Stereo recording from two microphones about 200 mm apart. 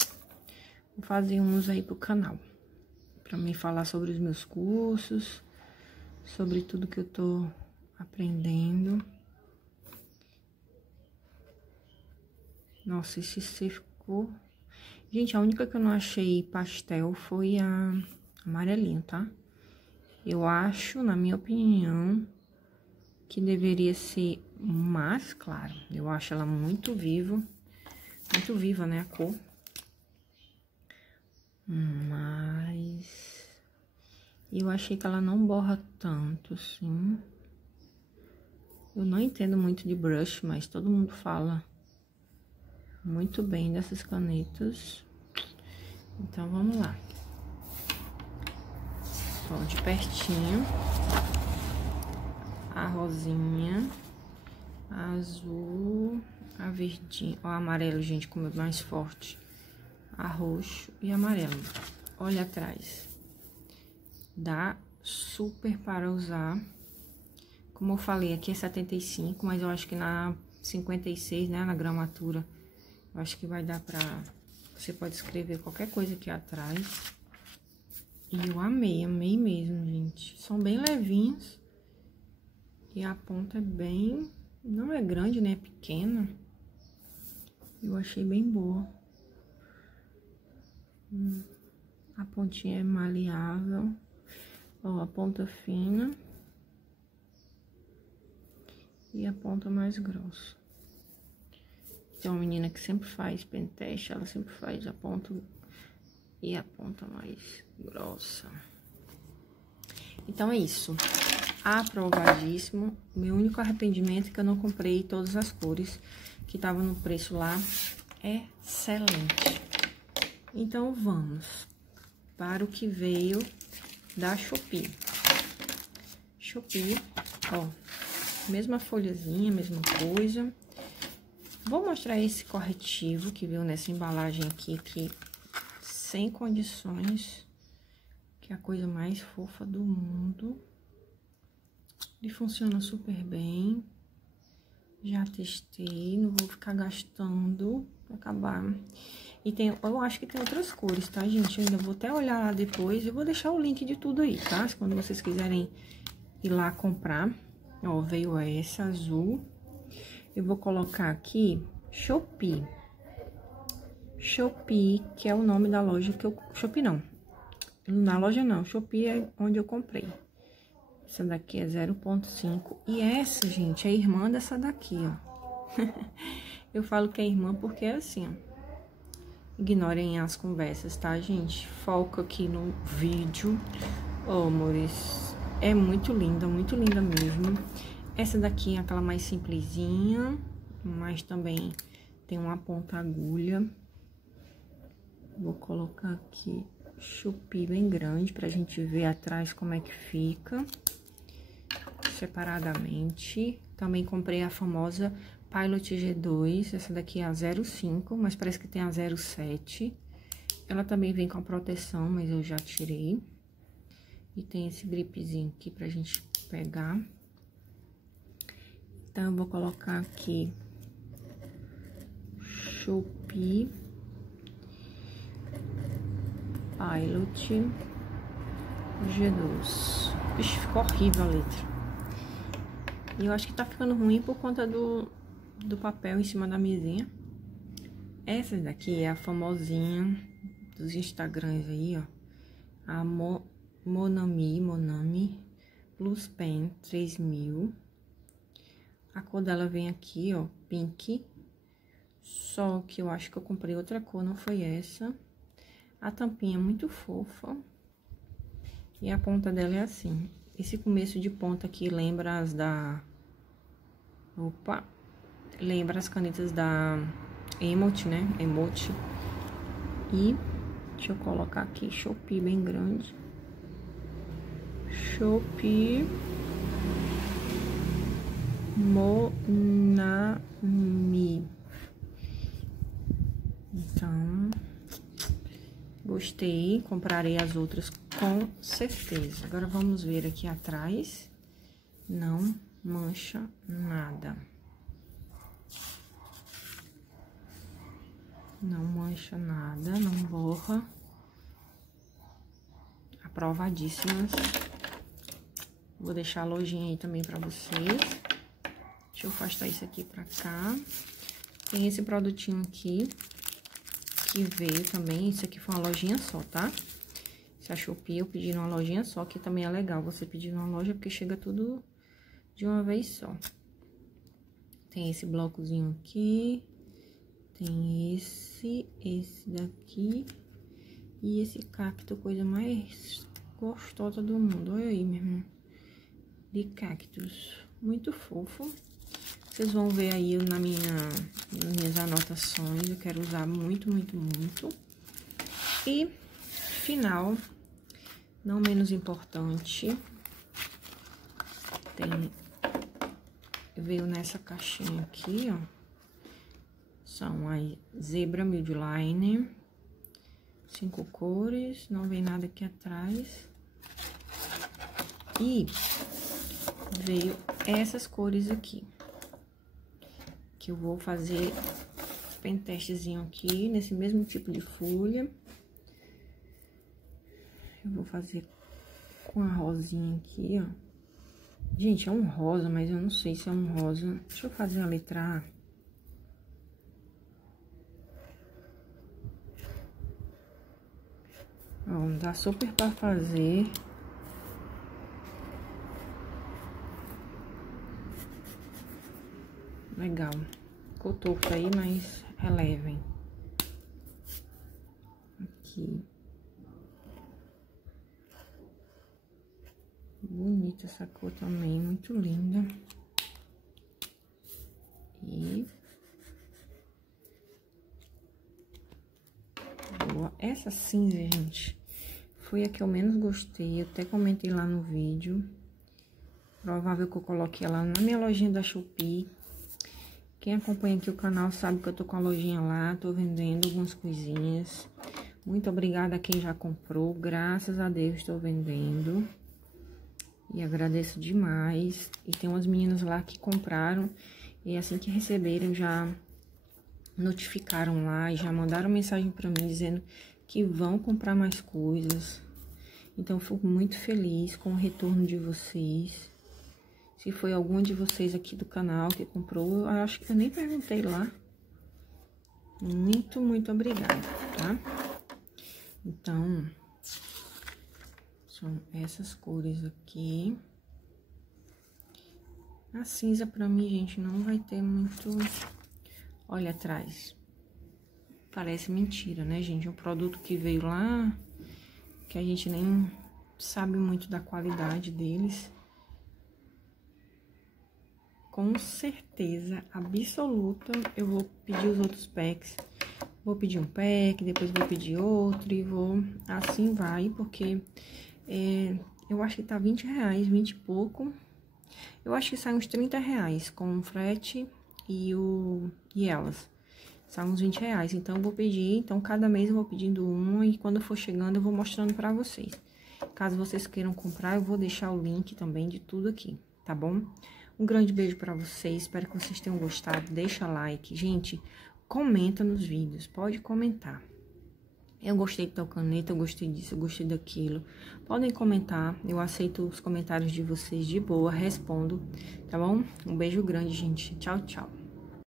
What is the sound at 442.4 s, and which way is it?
Speech, 5° left (ahead or behind).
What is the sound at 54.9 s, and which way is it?
Speech, centre (ahead or behind).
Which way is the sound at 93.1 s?
5° left (ahead or behind).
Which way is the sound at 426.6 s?
10° left (ahead or behind).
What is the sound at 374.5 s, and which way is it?
Speech, 25° left (ahead or behind).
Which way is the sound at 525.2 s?
Centre (ahead or behind).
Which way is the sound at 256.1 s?
Centre (ahead or behind).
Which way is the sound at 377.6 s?
10° left (ahead or behind).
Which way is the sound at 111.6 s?
Centre (ahead or behind).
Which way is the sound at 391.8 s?
10° left (ahead or behind).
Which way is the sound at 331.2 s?
Centre (ahead or behind).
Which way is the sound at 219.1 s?
10° left (ahead or behind).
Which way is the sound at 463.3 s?
5° left (ahead or behind).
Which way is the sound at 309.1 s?
Centre (ahead or behind).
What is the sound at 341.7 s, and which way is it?
Speech, 5° left (ahead or behind).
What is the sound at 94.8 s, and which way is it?
Speech, 5° left (ahead or behind).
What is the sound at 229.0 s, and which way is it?
Speech, 10° left (ahead or behind).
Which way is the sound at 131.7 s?
Centre (ahead or behind).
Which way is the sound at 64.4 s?
Centre (ahead or behind).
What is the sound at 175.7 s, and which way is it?
Speech, centre (ahead or behind).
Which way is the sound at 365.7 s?
35° left (ahead or behind).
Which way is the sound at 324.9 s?
Centre (ahead or behind).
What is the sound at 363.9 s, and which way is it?
Rub, 35° left (ahead or behind).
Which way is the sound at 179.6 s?
Centre (ahead or behind).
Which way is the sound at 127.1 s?
10° left (ahead or behind).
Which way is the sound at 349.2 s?
5° left (ahead or behind).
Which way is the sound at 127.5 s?
Centre (ahead or behind).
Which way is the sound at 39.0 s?
5° left (ahead or behind).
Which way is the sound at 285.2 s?
5° right (ahead or behind).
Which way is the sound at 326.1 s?
Centre (ahead or behind).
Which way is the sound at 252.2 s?
Centre (ahead or behind).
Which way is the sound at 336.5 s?
Centre (ahead or behind).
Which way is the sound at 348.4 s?
Centre (ahead or behind).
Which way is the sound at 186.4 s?
5° left (ahead or behind).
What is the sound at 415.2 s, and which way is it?
Speech, 5° left (ahead or behind).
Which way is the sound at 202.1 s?
5° left (ahead or behind).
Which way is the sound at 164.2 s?
10° left (ahead or behind).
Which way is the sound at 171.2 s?
5° left (ahead or behind).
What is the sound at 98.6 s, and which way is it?
Speech, 5° left (ahead or behind).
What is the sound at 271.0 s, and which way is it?
Speech, 10° left (ahead or behind).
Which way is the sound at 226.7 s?
5° left (ahead or behind).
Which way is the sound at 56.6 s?
Centre (ahead or behind).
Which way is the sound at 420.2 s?
5° left (ahead or behind).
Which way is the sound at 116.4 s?
Centre (ahead or behind).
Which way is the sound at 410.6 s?
15° left (ahead or behind).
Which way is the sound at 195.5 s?
10° left (ahead or behind).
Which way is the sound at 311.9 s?
Centre (ahead or behind).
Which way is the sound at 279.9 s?
5° left (ahead or behind).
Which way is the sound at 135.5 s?
5° left (ahead or behind).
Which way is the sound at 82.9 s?
Centre (ahead or behind).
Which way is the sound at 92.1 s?
5° left (ahead or behind).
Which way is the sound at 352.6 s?
10° right (ahead or behind).